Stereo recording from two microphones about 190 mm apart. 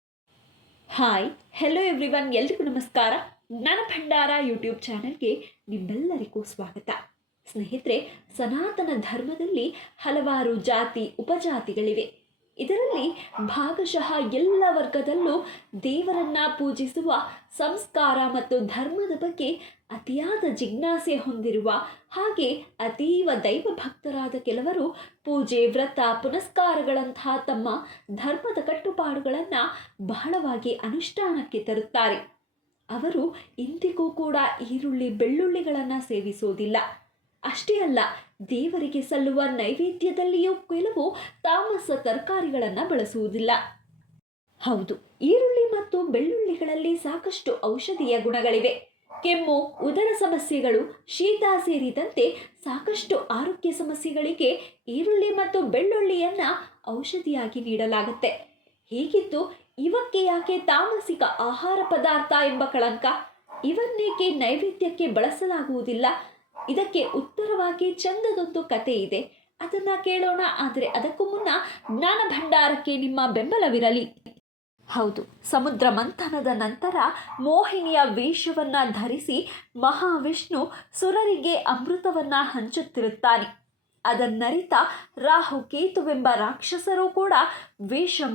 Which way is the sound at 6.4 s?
30° left (ahead or behind).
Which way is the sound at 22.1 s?
30° left (ahead or behind).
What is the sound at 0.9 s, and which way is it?
A woman's voice, 35° left (ahead or behind).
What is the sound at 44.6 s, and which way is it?
A woman's voice, 25° left (ahead or behind).